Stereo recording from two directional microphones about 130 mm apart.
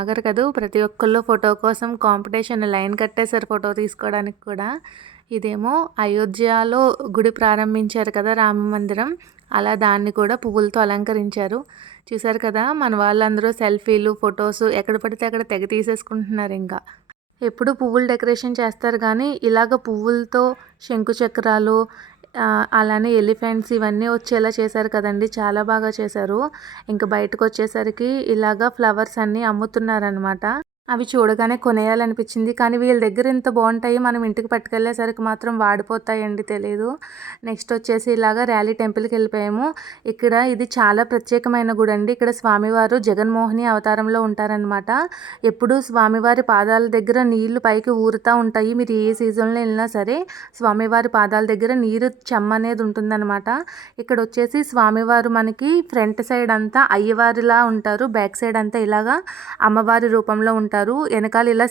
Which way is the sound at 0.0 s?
40° right (ahead or behind).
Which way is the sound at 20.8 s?
35° right (ahead or behind).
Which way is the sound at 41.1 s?
30° right (ahead or behind).